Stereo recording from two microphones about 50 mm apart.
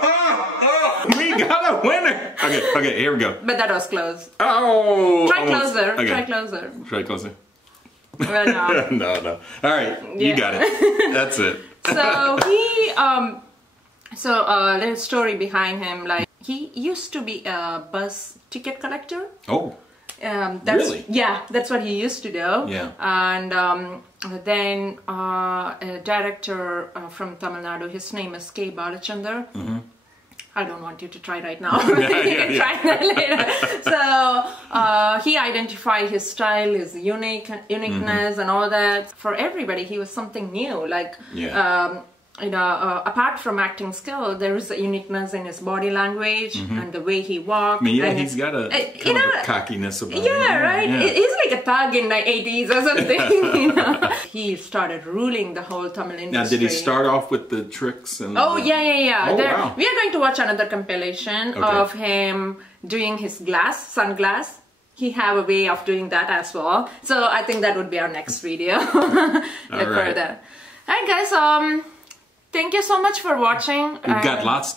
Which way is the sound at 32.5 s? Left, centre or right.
Right.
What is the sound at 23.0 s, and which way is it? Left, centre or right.
Speech, right.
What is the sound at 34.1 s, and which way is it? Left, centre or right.
Speech, centre.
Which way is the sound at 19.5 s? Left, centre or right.
Centre.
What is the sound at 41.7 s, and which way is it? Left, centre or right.
Speech, centre.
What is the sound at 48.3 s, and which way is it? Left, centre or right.
Speech, centre.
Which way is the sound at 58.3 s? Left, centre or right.
Centre.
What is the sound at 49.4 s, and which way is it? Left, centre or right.
Speech, centre.